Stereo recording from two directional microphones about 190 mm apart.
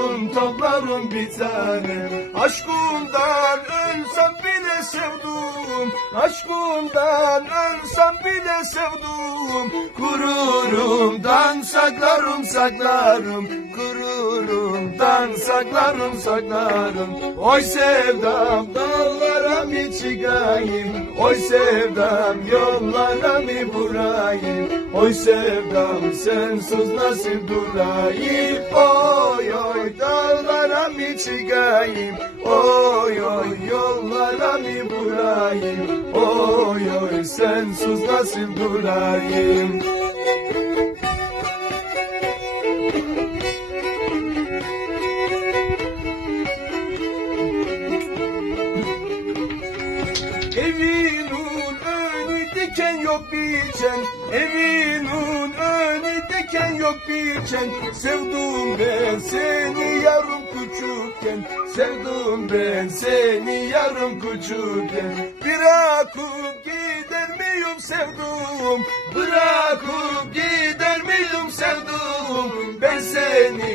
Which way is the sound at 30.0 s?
20° right (ahead or behind).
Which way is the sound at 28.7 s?
20° right (ahead or behind).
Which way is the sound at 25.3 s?
15° right (ahead or behind).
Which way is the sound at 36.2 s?
15° right (ahead or behind).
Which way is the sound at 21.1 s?
15° right (ahead or behind).